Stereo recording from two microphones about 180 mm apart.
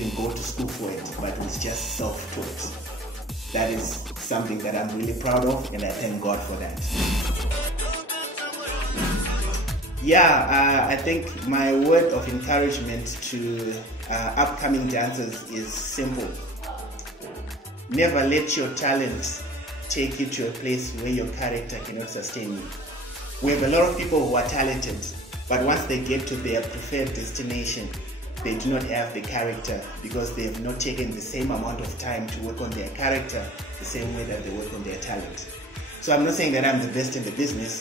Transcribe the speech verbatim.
didn't go to school for it, but it was just self-taught. That is something that I'm really proud of, and I thank God for that. Yeah, uh, I think my word of encouragement to uh, upcoming dancers is simple. Never let your talent take you to a place where your character cannot sustain you. We have a lot of people who are talented, but once they get to their preferred destination, they do not have the character because they have not taken the same amount of time to work on their character the same way that they work on their talent. So I'm not saying that I'm the best in the business,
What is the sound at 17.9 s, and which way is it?
A man's voice, 40° left (ahead or behind).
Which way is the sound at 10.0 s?
40° left (ahead or behind).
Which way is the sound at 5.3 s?
Centre (ahead or behind).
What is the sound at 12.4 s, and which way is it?
A man's voice, 40° left (ahead or behind).